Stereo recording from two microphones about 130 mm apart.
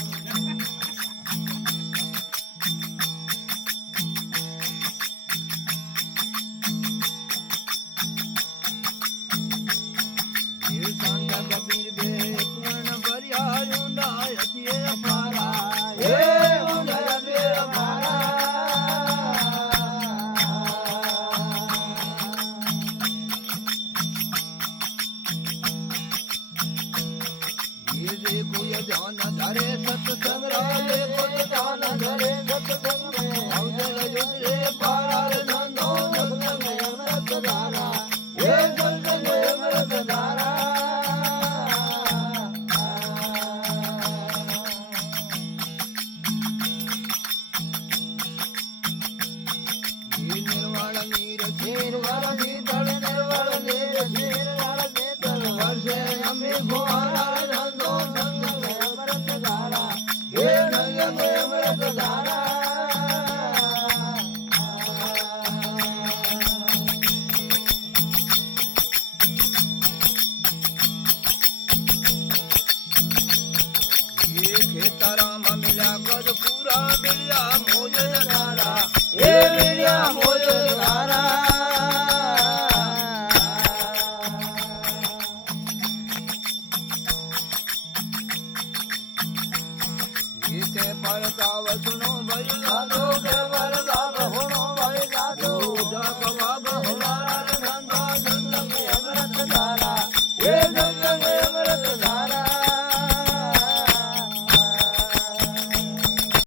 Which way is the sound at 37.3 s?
30° right (ahead or behind).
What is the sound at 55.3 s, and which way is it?
Music, 35° right (ahead or behind).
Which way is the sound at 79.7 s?
10° right (ahead or behind).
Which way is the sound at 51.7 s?
30° right (ahead or behind).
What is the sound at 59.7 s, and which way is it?
Jingle bell, 30° right (ahead or behind).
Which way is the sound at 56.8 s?
30° right (ahead or behind).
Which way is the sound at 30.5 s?
35° right (ahead or behind).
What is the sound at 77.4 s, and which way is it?
Music, centre (ahead or behind).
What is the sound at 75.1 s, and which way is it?
Music, 20° left (ahead or behind).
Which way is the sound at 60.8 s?
30° right (ahead or behind).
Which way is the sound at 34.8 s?
25° right (ahead or behind).